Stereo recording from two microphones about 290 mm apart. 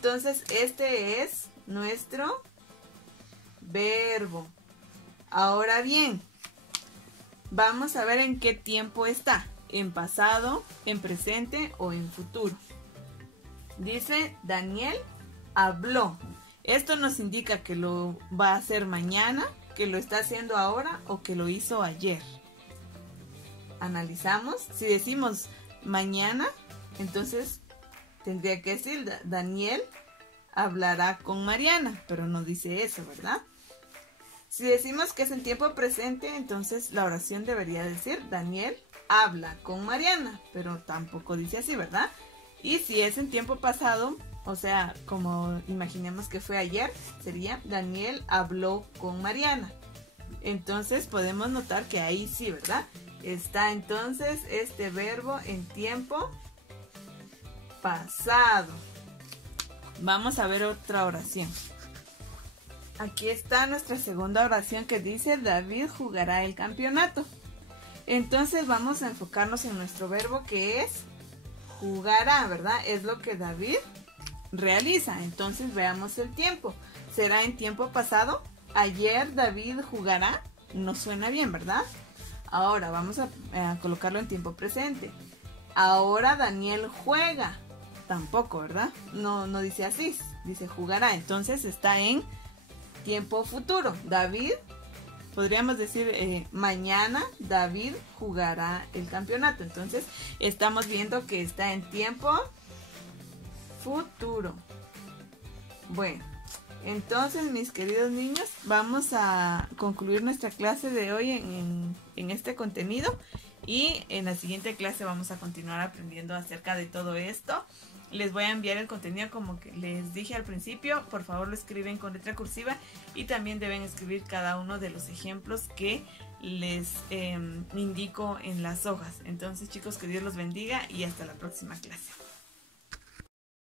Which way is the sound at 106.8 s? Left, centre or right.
Centre.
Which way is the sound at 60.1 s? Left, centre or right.
Centre.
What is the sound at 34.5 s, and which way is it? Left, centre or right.
Speech, centre.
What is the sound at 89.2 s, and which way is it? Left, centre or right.
Speech, centre.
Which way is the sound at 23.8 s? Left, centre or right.
Centre.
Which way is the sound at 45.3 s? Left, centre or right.
Centre.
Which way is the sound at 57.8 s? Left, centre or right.
Centre.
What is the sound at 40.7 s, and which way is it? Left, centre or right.
Speech, centre.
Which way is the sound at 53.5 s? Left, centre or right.
Centre.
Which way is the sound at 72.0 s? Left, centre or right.
Centre.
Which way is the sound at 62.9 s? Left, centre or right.
Centre.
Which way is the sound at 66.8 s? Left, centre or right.
Centre.